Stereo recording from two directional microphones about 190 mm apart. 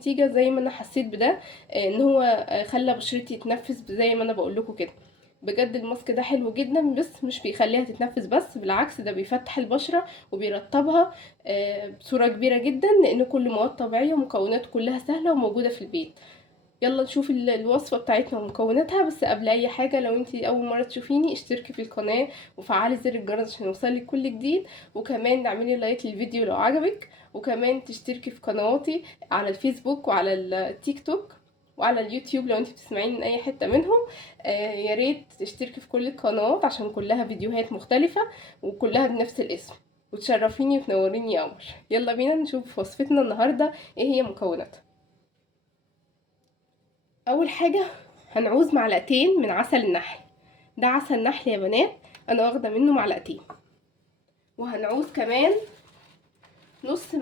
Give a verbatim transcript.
نتيجه زي ما انا حسيت بده ان هو خلى بشرتي تتنفس زي ما انا بقول لكم كده. بجد الماسك ده حلو جدا، بس مش بيخليها تتنفس بس، بالعكس ده بيفتح البشره وبيرطبها بصوره كبيره جدا، لان كل مواد طبيعيه ومكونات كلها سهله وموجوده في البيت. يلا نشوف الوصفه بتاعتنا ومكوناتها. بس قبل اي حاجه لو انتي اول مره تشوفيني اشتركي في القناه وفعلي زر الجرس عشان يوصلك كل جديد، وكمان اعملي لايك للفيديو لو عجبك، وكمان تشتركي في قنواتي على الفيسبوك وعلى التيك توك وعلى اليوتيوب لو انتي بتسمعيني من اي حته منهم. آه يا ريت تشتركي في كل القنوات عشان كلها فيديوهات مختلفه وكلها بنفس الاسم، وتشرفيني وتنوريني يا قمر. يلا بينا نشوف وصفتنا النهارده ايه هي مكوناتها. اول حاجه هنعوز معلقتين من عسل النحل. ده عسل نحل يا بنات، انا واخده منه معلقتين. وهنعوز كمان نص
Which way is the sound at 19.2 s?
25° left (ahead or behind).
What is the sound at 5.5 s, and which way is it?
A woman's voice, 30° left (ahead or behind).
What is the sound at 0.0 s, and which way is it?
Speech, 30° left (ahead or behind).